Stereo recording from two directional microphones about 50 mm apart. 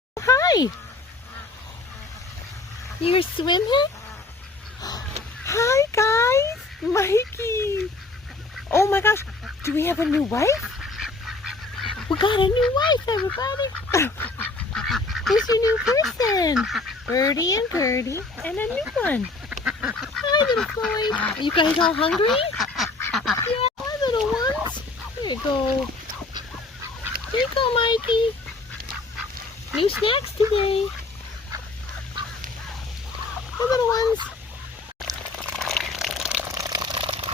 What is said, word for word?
Hi. You're swimming? Hi, guys. Mikey. Oh, my gosh. Do we have a new wife? We got a new wife, everybody. Who's your new person? Birdie and Gertie, and a new one. Hi, little Floyd. You guys all hungry? Yeah, hi, little ones. Here you go. Here you go, Mikey. New snacks today. The little ones.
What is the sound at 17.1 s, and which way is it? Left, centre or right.
Fowl, left.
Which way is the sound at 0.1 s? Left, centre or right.
Left.